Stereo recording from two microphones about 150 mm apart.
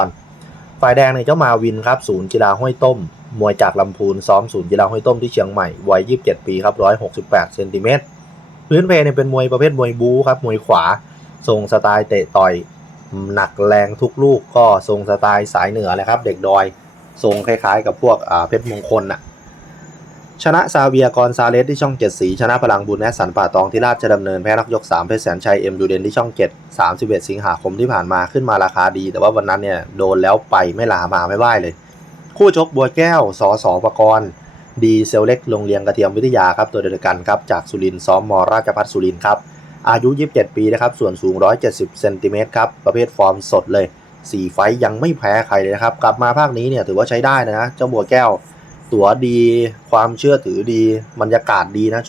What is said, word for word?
ฝ่ายแดงเนี่ยเจ้ามาวินครับศูนย์กีฬาห้วยต้มมวยจากลำพูนซ้อมศูนย์กีฬาห้วยต้มที่เชียงใหม่วัยยี่สิบเจ็ดปีครับหนึ่งร้อยหกสิบแปดเซนติเมตรพื้นเพเนี่ยเป็นมวยประเภทมวยบู๊ครับมวยขวาทรงสไตล์เตะต่อยหนักแรงทุกลูกก็ทรงสไตล์สายเหนือเลยครับเด็กดอยทรงคล้ายๆกับพวกเพชรมงคลน่ะชนะซาเวียกอนซาเลสที่ช่องเจ็ดสีชนะพลังบุญแอสสันป่าตองที่ราชดำเนินแพ้นักยกสามเพชรแสนชัยเอ็มดูเดนที่ช่องเจ็ด สามสิบเอ็ดสิงหาคมที่ผ่านมาขึ้นมาราคาดีแต่ว่าวันนั้นเนี่ยโดนแล้วไปไม่ลามาไม่ไหวเลยคู่ชกบัวแก้วสสปกรณ์ดีเซลเล็กโรงเรียนกระเทียมวิทยาครับตัวเดียวกันครับจากสุรินทร์ซ้อมมราชภัฏสุรินทร์ครับอายุยี่สิบเจ็ดปีนะครับส่วนสูงหนึ่งร้อยเจ็ดสิบเซนติเมตรครับประเภทฟอร์มสดเลยสี่ไฟต์ยังไม่แพ้ใครเลยนะครับกลับมาภาคนี้เนี่ยถือว่าใช้ได้นะเจ้าบัวแก้วตัวดีความเชื่อถือดีบรรยากาศดีนะ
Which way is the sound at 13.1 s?
20° left (ahead or behind).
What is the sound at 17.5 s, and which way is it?
Speech, 15° right (ahead or behind).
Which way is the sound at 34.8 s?
10° left (ahead or behind).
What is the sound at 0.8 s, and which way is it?
Speech, 10° left (ahead or behind).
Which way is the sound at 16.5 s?
5° right (ahead or behind).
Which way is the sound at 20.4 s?
5° left (ahead or behind).